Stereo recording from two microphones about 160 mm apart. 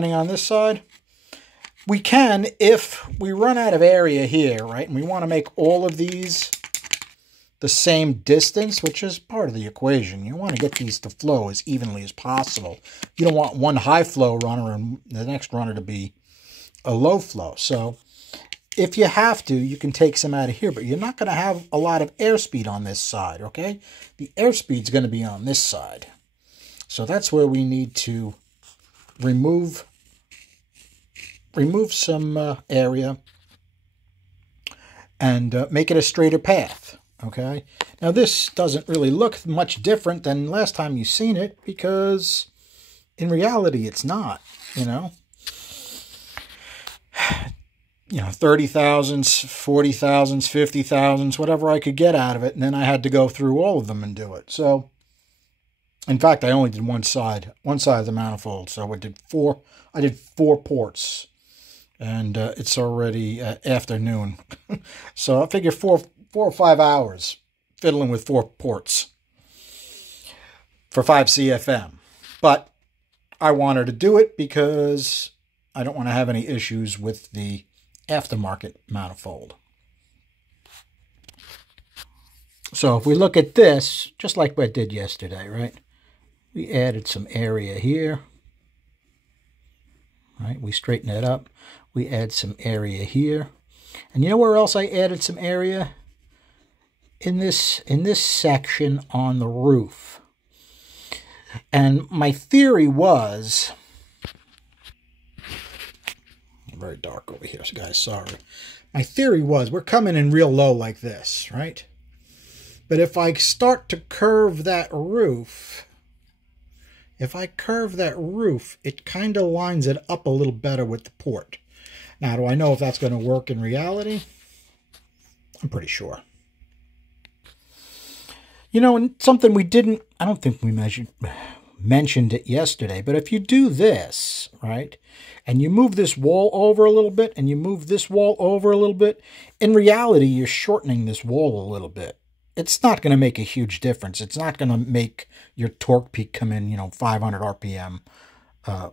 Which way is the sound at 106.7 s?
25° right (ahead or behind).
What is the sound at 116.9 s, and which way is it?
Speech, 15° right (ahead or behind).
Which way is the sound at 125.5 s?
15° right (ahead or behind).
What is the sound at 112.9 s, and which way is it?
Speech, 20° right (ahead or behind).